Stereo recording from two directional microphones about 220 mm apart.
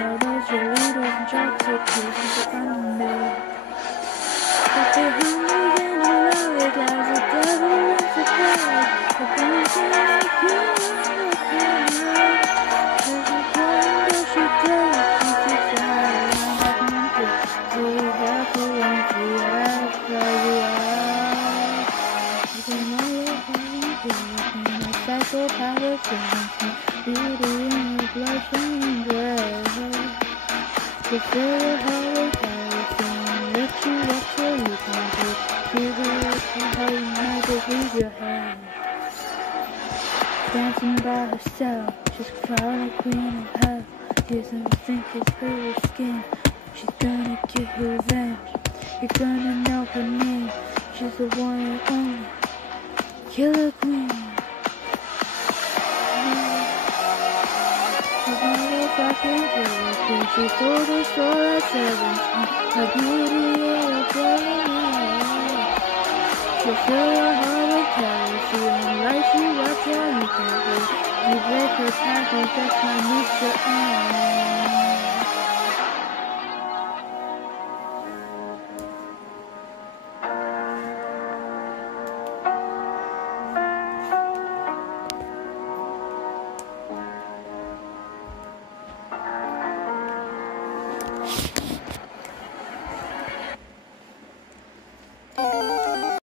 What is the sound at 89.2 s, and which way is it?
Music, 35° left (ahead or behind).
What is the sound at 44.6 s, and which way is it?
Music, 35° left (ahead or behind).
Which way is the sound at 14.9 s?
55° left (ahead or behind).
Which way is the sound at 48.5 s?
35° left (ahead or behind).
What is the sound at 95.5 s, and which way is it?
Music, 45° left (ahead or behind).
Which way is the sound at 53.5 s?
35° left (ahead or behind).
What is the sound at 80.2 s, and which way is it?
Music, 35° left (ahead or behind).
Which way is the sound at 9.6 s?
55° left (ahead or behind).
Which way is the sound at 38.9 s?
35° left (ahead or behind).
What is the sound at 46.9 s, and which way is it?
Music, 40° left (ahead or behind).